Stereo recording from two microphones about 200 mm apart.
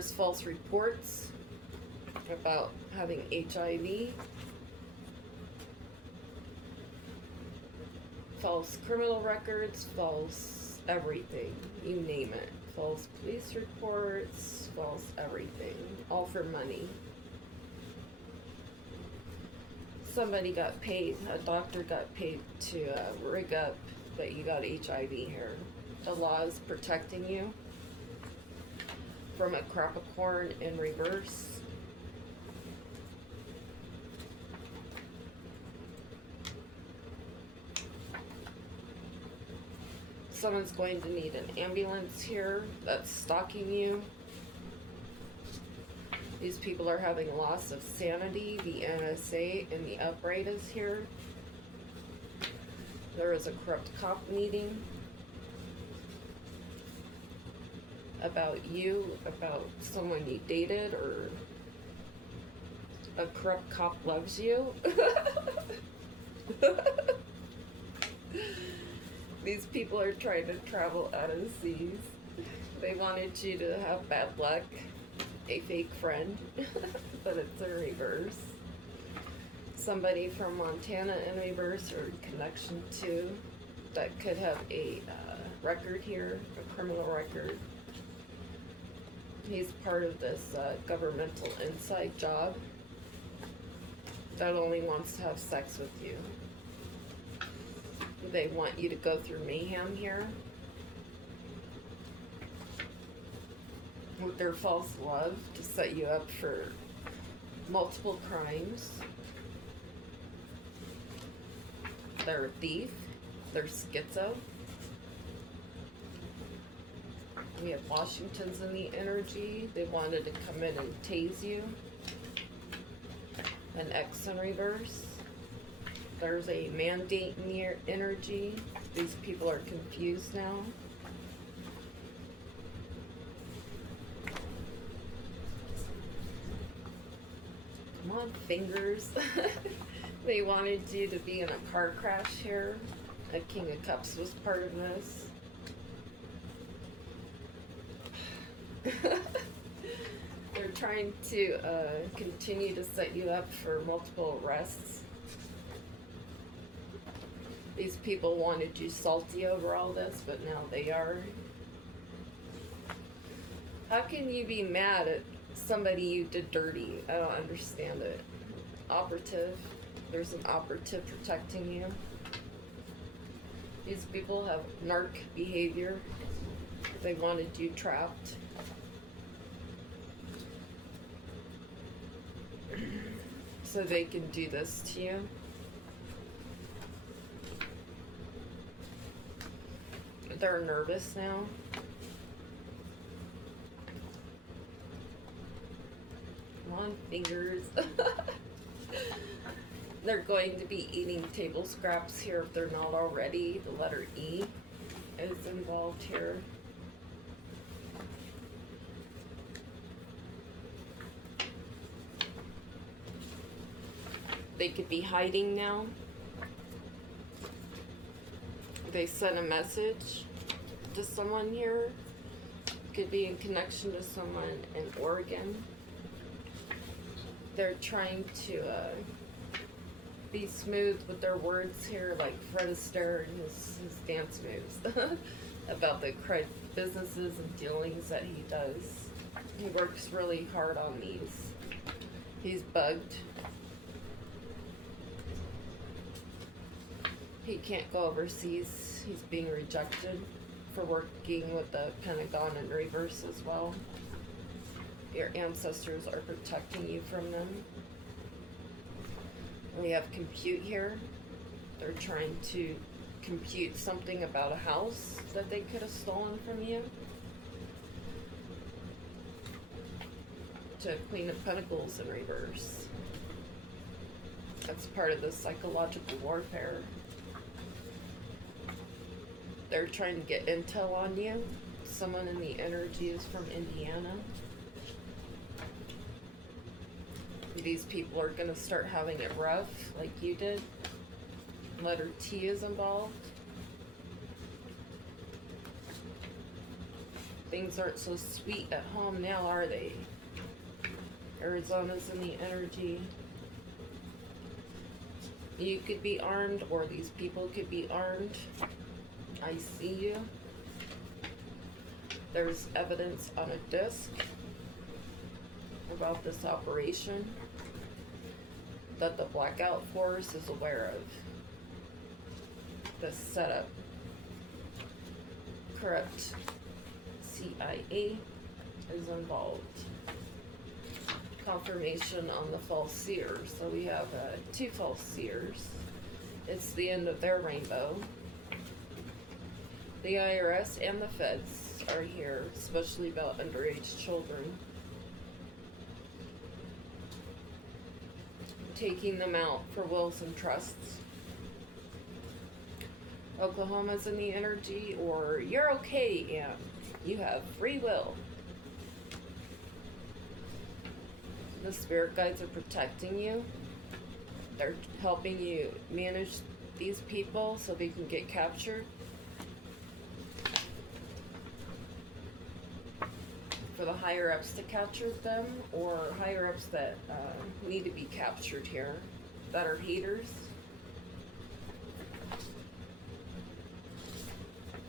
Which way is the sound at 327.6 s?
40° right (ahead or behind).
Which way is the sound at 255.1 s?
40° right (ahead or behind).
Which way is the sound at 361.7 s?
40° right (ahead or behind).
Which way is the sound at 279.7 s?
45° right (ahead or behind).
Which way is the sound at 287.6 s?
45° right (ahead or behind).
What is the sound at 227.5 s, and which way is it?
Speech, 45° right (ahead or behind).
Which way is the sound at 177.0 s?
45° right (ahead or behind).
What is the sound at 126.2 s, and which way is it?
Speech, 45° right (ahead or behind).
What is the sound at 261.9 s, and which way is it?
Speech, 45° right (ahead or behind).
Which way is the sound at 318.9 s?
40° right (ahead or behind).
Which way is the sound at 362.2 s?
45° right (ahead or behind).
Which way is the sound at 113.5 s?
45° right (ahead or behind).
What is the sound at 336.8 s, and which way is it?
Speech, 40° right (ahead or behind).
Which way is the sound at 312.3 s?
45° right (ahead or behind).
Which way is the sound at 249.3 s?
45° right (ahead or behind).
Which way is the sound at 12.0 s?
45° right (ahead or behind).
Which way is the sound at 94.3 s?
45° right (ahead or behind).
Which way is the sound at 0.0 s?
45° right (ahead or behind).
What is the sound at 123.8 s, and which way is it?
Speech, 40° right (ahead or behind).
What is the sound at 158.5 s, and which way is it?
Speech, 45° right (ahead or behind).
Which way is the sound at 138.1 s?
45° right (ahead or behind).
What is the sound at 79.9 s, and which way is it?
Speech, 45° right (ahead or behind).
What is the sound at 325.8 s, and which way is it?
Speech, 40° right (ahead or behind).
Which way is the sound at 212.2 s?
25° right (ahead or behind).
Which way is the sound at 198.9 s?
45° right (ahead or behind).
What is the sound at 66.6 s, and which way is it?
Speech, 40° right (ahead or behind).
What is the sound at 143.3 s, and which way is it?
A woman's voice, 45° right (ahead or behind).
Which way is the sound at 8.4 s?
45° right (ahead or behind).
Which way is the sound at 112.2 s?
45° right (ahead or behind).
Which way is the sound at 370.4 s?
20° right (ahead or behind).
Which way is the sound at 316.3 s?
45° right (ahead or behind).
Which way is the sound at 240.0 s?
45° right (ahead or behind).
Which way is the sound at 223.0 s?
40° right (ahead or behind).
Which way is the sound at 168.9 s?
45° right (ahead or behind).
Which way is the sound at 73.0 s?
45° right (ahead or behind).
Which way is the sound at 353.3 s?
40° right (ahead or behind).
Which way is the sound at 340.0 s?
40° right (ahead or behind).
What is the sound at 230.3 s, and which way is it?
Speech, 45° right (ahead or behind).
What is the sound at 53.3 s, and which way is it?
Speech, 45° right (ahead or behind).